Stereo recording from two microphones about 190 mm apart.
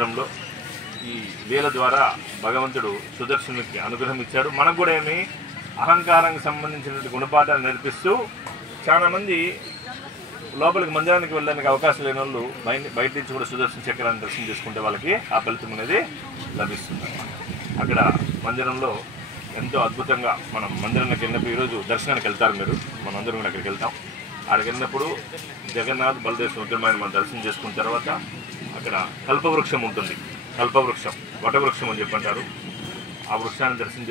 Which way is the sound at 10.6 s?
35° right (ahead or behind).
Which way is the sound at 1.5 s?
10° right (ahead or behind).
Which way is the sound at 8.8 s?
35° right (ahead or behind).